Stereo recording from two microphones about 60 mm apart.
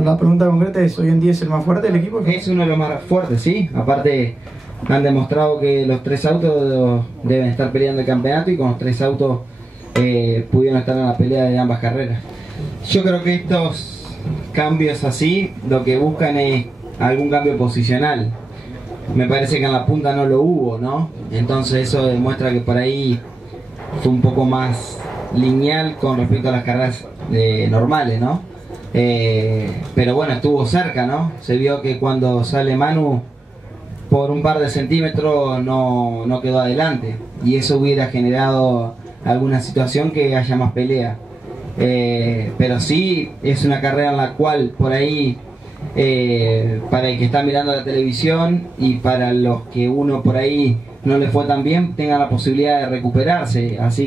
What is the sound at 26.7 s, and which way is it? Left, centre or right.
Speech, left.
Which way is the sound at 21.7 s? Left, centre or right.
Centre.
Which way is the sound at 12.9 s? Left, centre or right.
Centre.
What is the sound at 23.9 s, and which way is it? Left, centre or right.
Speech, centre.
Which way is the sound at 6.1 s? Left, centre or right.
Left.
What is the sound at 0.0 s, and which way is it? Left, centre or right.
Speech, centre.